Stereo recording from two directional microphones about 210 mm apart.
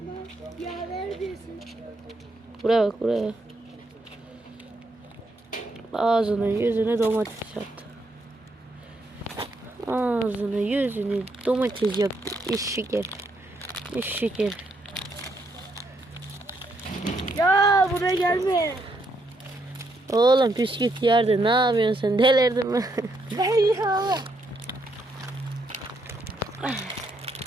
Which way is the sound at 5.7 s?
5° right (ahead or behind).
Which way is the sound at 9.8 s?
10° right (ahead or behind).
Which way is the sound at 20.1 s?
20° right (ahead or behind).